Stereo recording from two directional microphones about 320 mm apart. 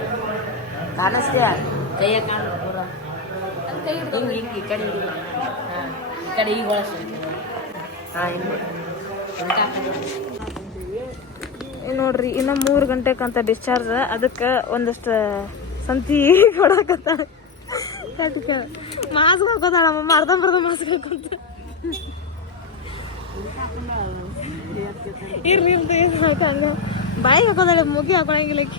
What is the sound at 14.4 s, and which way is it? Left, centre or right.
Speech, centre.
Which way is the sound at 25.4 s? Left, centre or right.
Left.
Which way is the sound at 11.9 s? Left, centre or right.
Centre.